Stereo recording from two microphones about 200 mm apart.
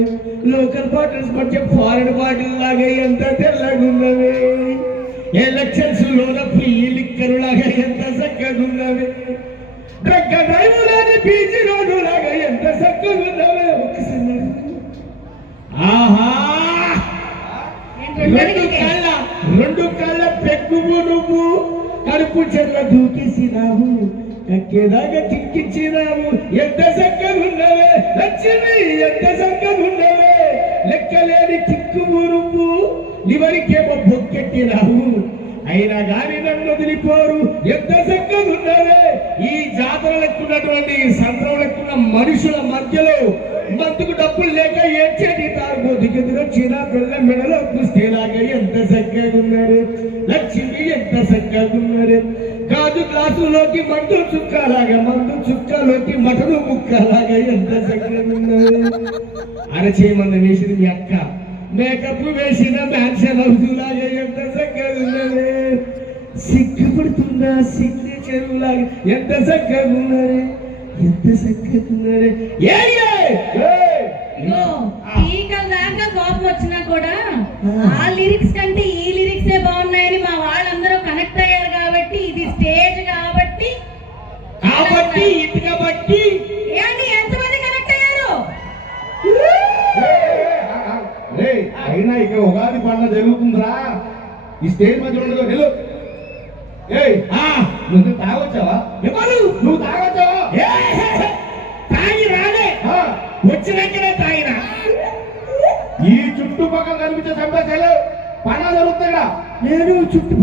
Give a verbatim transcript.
Local bottles పట్టే foreign bottle లాగా ఎంత తెల్లగున్నవే, ఎలక్షన్స్ లోన పీలిక్కరు లాగా ఎంత చక్కగున్నవే, ట్రక్క డ్రైవర్లని బీజీ రోడ్డు లాగా ఎంత చక్కగున్నవే. ఒకసారి ఆహా రెండు కాళ్ళ రెండు కాళ్ళ పెక్కువు నువ్వు కడుపు చెల్ల దూకేసినావు, కక్కేదాకా కిక్కిచ్చినావు. ఎంత చక్కగున్నవే లక్ష్మి, ఎంత చక్కగున్నవే. లెక్కలేని కిక్కువు నువ్వు, నివరికేమో బొక్కెట్టినావు, అయినా గాని నన్ను వదిలిపోరు. ఎంత చక్కగున్నవే. ఈ జాతరలకున్నటువంటి సంద్రములకున్న మనుషుల మధ్యలో మందుకు డబ్బులు లేక ఏడ్చేటి తాగుబోతుకి ఎదురొచ్చిన పిల్ల మెడలో కుస్తేలాగా ఎంత చక్కగున్నారు లక్ష్మి, ఎంత చక్కగున్నారు. కాదు గ్లాసులోకి మందు చుక్కలాగా, మందు చుక్కలోకి మటను ముక్కలాగా ఎంత చక్కగున్నారు. అరచేయమన్న వేసింది మీ అక్క, మేకప్ వేసిన మ్యాన్షన్ హౌసులాగా ఎంత చక్కగున్నారు. సిగ్గుపడుతుందా సిగ్గు చెరువులాగా ఎంత చక్కగున్నారు, ఎంత చక్కగున్నారు. దాకా కోపం వచ్చినా కూడా ఆ లిరిక్స్ కంటే ఈ లిరిక్స్ బాగున్నాయని మా వాళ్ళందరూ కనెక్ట్ అయ్యారు కాబట్టి, ఇది స్టేజ్ కాబట్టి కాబట్టి ఇది కాబట్టి ఏంటి ఎంతమంది కనెక్ట్ అయ్యారు. అయినా ఇక ఉగాది పండుగ జరుగుతుందిరా, ఈ స్టేజ్ మధ్య ఉండదు. వెళ్ళు. నువ్వు తాగొచ్చావా? ఎవరు నువ్వు తాగొచ్చావా? తాగి రాలే, వచ్చినాకనే తాగినా. ఈ చుట్టుపక్కల కనిపించే సంపేశాలు పండుగ జరుగుతుందా? నేను చుట్టూ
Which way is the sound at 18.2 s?
50° left (ahead or behind).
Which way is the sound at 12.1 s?
50° left (ahead or behind).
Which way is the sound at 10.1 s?
50° left (ahead or behind).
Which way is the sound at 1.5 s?
50° left (ahead or behind).